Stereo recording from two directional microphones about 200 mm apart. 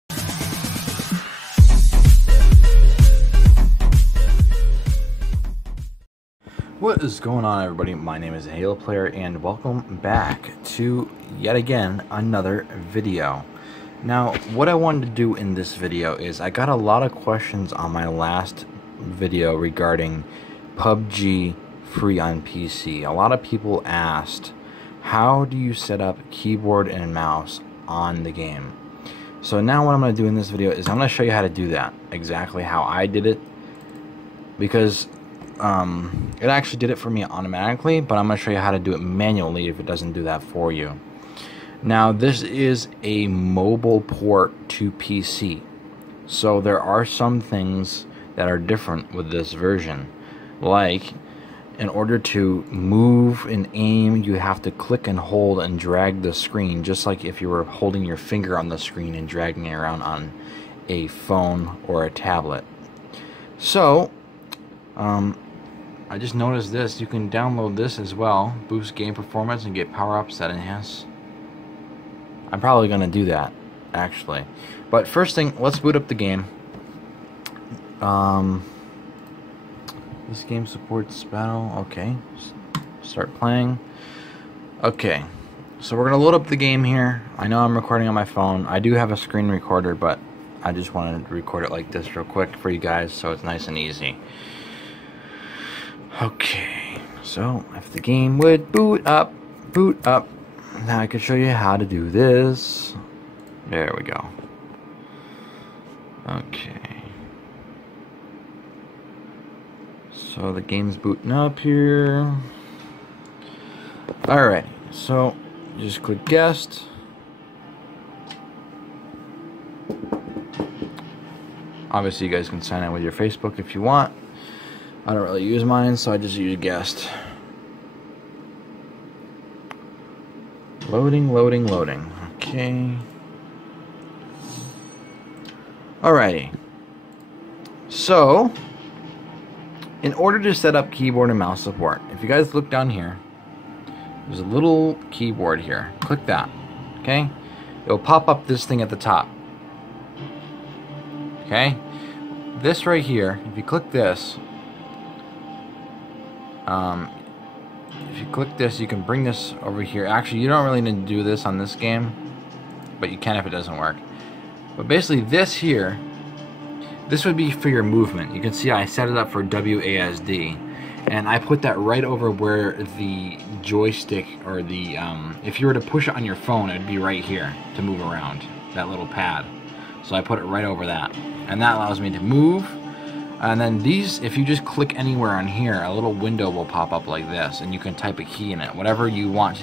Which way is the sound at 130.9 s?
5° right (ahead or behind).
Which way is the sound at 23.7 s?
20° left (ahead or behind).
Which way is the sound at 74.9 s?
5° left (ahead or behind).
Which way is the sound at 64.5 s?
15° left (ahead or behind).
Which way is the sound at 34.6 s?
10° left (ahead or behind).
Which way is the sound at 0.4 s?
Centre (ahead or behind).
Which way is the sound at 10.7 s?
15° left (ahead or behind).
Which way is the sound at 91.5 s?
Centre (ahead or behind).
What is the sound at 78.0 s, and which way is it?
Speech, 20° left (ahead or behind).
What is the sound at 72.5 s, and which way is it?
Speech, 15° left (ahead or behind).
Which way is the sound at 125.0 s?
25° left (ahead or behind).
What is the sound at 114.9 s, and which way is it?
Speech, 25° left (ahead or behind).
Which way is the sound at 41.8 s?
5° right (ahead or behind).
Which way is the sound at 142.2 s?
10° left (ahead or behind).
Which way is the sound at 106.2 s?
5° left (ahead or behind).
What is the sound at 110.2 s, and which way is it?
Speech, 10° left (ahead or behind).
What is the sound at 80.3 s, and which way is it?
Speech, 10° left (ahead or behind).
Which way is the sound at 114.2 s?
5° left (ahead or behind).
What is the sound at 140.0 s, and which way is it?
Speech, 5° left (ahead or behind).